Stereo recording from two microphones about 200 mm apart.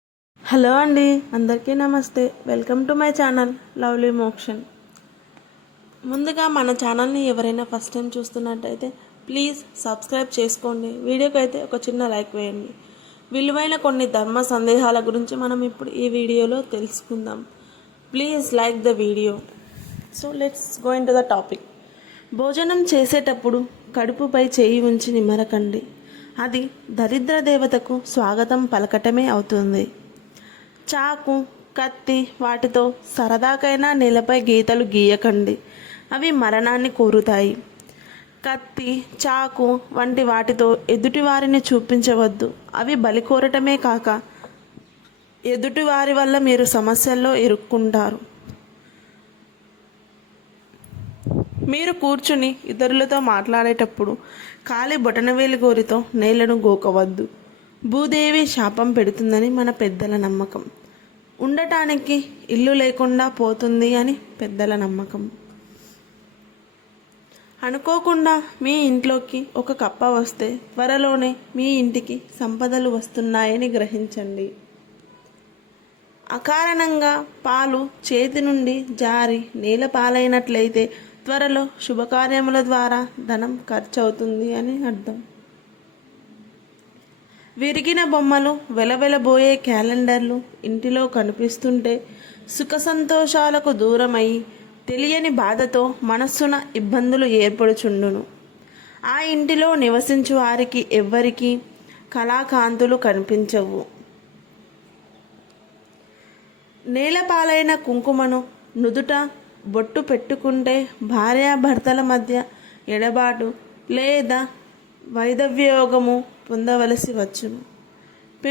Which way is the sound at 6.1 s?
30° left (ahead or behind).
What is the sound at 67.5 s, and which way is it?
Speech, 45° left (ahead or behind).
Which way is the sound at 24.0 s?
40° left (ahead or behind).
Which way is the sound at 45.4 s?
50° left (ahead or behind).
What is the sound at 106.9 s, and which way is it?
A woman's voice, 45° left (ahead or behind).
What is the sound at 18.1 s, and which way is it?
A woman's voice, 25° left (ahead or behind).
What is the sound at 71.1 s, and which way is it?
A woman's voice, 40° left (ahead or behind).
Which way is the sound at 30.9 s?
45° left (ahead or behind).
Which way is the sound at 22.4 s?
40° left (ahead or behind).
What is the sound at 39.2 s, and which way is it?
A woman's voice, 50° left (ahead or behind).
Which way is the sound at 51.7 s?
50° left (ahead or behind).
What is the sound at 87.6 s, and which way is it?
A woman's voice, 40° left (ahead or behind).